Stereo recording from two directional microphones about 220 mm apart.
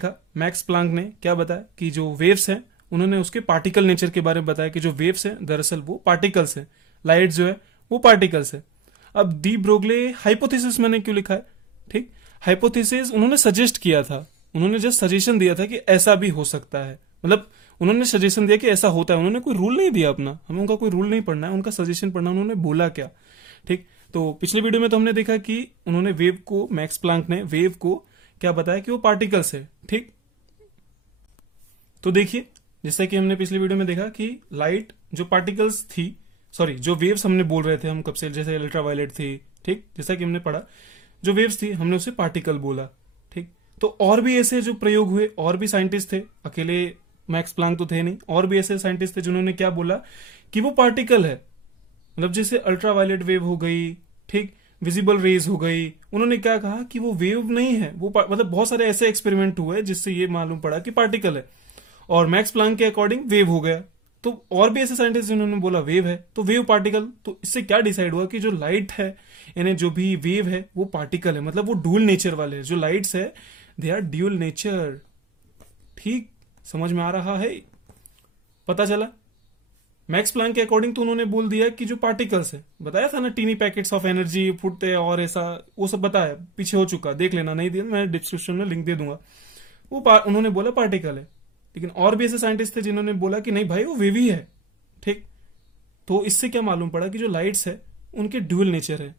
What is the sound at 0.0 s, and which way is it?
Speech, 45° right (ahead or behind).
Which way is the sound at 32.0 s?
35° right (ahead or behind).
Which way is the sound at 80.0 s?
35° right (ahead or behind).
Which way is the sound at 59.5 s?
40° right (ahead or behind).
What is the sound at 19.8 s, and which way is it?
Speech, 30° right (ahead or behind).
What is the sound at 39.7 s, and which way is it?
Speech, 35° right (ahead or behind).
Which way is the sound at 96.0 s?
40° right (ahead or behind).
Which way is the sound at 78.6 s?
35° right (ahead or behind).